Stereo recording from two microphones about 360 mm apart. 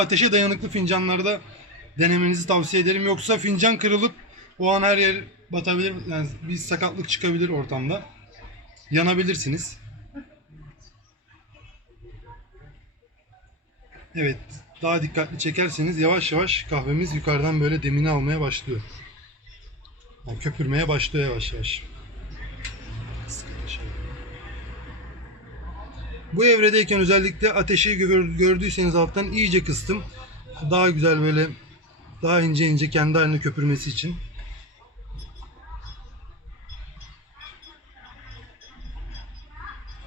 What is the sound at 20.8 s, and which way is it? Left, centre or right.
A man's voice, centre.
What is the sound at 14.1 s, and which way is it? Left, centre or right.
A man's voice, right.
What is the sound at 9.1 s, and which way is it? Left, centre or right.
A man's voice, centre.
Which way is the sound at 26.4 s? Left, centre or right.
Centre.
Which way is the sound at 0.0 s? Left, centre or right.
Centre.